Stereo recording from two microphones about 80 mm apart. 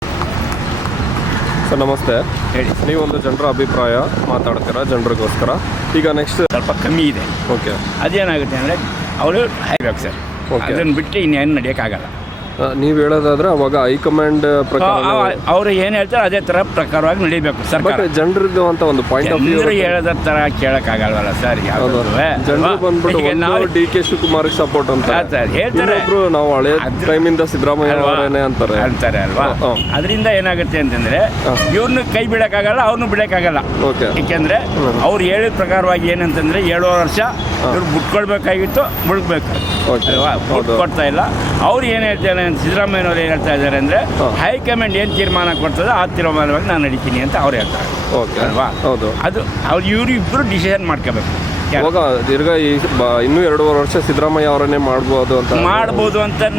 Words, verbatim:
Sir ನಮಸ್ತೆ. ಹೇಳಿ. ನೀವೊಂದು ಜನರ ಅಭಿಪ್ರಾಯ ಮಾತಾಡ್ತೀರಾ ಜನರಿಗೋಸ್ಕರ. ಈಗ ನೆಕ್ಸ್ಟ್ ಸ್ವಲ್ಪ ಕಮ್ಮಿ ಇದೆ. ಓಕೆ. ಅದೇನಾಗುತ್ತೆ ಅಂದರೆ ಅವರು ಹಾಯ್ಬೇಕು ಸರ್. ಓಕೆ. ಅದನ್ನು ಬಿಟ್ಟು ಇನ್ನೇನು ನಡೆಯೋಕ್ಕಾಗಲ್ಲ. ನೀವು ಹೇಳೋದಾದ್ರೆ ಅವಾಗ ಹೈಕಮಾಂಡ್ ಪ್ರಕಾರ ಅವರು ಏನು ಹೇಳ್ತಾರೆ ಅದೇ ಥರ ಪ್ರಕಾರವಾಗಿ ನಡೀಬೇಕು ಸರ್. ಬಟ್ ಜನರದ್ದು ಅಂತ ಒಂದು ಪಾಯಿಂಟ್ ಆಫ್ ವ್ಯೂ ಹೇಳೋದ ಥರ ಕೇಳೋಕ್ಕಾಗಲ್ವಲ್ಲ ಸರ್. ಜನರು ಬಂದ್ಬಿಟ್ಟು ಡಿ ಕೆ ಶಿವಕುಮಾರ್ಗೆ ಸಪೋರ್ಟ್ ಅಂತ ಹೇಳ್ತಾರೆ. ನಾವು ಹಳೆ ಟೈಮಿಂದ ಸಿದ್ದರಾಮಯ್ಯ ಅವರೇನೆ ಅಂತಾರೆ ಅಂತಾರೆ ಅಲ್ವಾ. ಅದರಿಂದ ಏನಾಗುತ್ತೆ ಅಂತಂದ್ರೆ ಇವ್ರನ್ನ ಕೈ ಬಿಡೋಕ್ಕಾಗಲ್ಲ, ಅವ್ರನ್ನೂ ಬಿಡೋಕ್ಕಾಗಲ್ಲ. ಓಕೆ. ಏಕೆಂದರೆ ಅವ್ರು ಹೇಳಿದ ಪ್ರಕಾರವಾಗಿ ಏನಂತಂದ್ರೆ ಏಳುವರೆ ವರ್ಷ ಇವ್ರು ಬಿಟ್ಕೊಳ್ಬೇಕಾಗಿತ್ತು, ಬಿಡ್ಬೇಕು ಅಲ್ವಾ. ಬಿಟ್ಟು ಕೊಡ್ತಾ ಇಲ್ಲ. ಅವ್ರು ಏನು ಹೇಳ್ತಾರೆ ಸಿದ್ದರಾಮಯ್ಯನವ್ರು ಏನು ಹೇಳ್ತಾ ಇದ್ದಾರೆ ಅಂದರೆ ಹೈಕಮಾಂಡ್ ಏನು ತೀರ್ಮಾನ ಕೊಡ್ತದೆ ಆ ತೀರ್ಮಾನವಾಗಿ ನಾನು ನಡೀತೀನಿ ಅಂತ ಅವ್ರು ಹೇಳ್ತಾರೆ. ಓಕೆ ಅಲ್ವಾ. ಹೌದು. ಅದು ಅವ್ರು ಇವರು ಇಬ್ಬರು ಡಿಸಿಷನ್ ಮಾಡ್ಕೋಬೇಕು. ಇವಾಗ ತಿರ್ಗಾ ಇನ್ನೂ ಎರಡೂವರೆ ವರ್ಷ ಸಿದ್ದರಾಮಯ್ಯ ಅವರನ್ನೇ ಮಾಡ್ಬೋದು ಅಂತ ಮಾಡ್ಬೋದು ಅಂತ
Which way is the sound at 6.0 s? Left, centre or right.
Centre.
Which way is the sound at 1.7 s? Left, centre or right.
Left.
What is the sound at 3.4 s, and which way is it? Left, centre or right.
Speech, left.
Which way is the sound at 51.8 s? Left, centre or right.
Centre.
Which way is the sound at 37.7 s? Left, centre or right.
Centre.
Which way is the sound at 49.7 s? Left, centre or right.
Centre.